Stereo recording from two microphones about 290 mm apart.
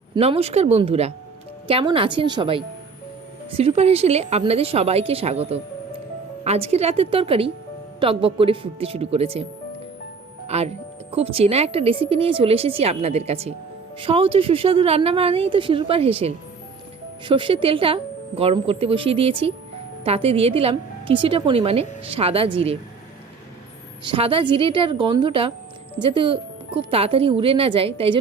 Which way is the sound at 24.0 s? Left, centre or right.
Centre.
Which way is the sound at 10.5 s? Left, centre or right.
Right.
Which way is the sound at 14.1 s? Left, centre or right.
Centre.